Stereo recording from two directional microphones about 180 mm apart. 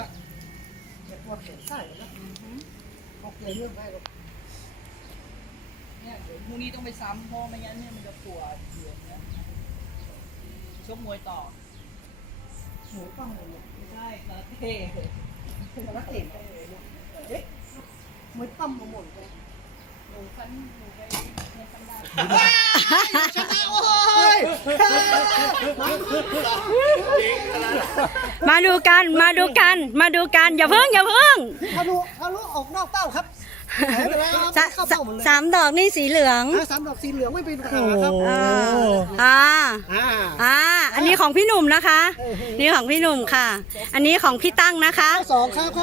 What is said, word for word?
เก็บพวกเศษไส้แล้วพวกเลยเรื่องไปหรอกเนี่ยเดี๋ยวพรุ่งนี้ต้องไปซ้ำเพราะไม่งั้นเนี่ยมันจะปวดเดือดนะชกมวยต่อหมูปั้งเลยไม่ใช่คาราเต้คาราเต้เอ๊ะมวยปั้มมาหมดเลยหนูฟันหนูไปในฟันได้ชนะโอ้ยมาดูกันมาดูกันมาดูกันอย่าเพิ่งอย่าเพิ่งทะลุทะลุออกนอกเป้าครับสามดอกนี่สีเหลืองสามดอกสีเหลืองไม่เป็นปัญหาครับอ่าอ่าอันนี้ของพี่หนุ่มนะคะนี่ของพี่หนุ่มค่ะอันนี้ของพี่ตั้งนะคะสองครับ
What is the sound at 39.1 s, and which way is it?
A woman's voice, 10° left (ahead or behind).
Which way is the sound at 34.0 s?
55° left (ahead or behind).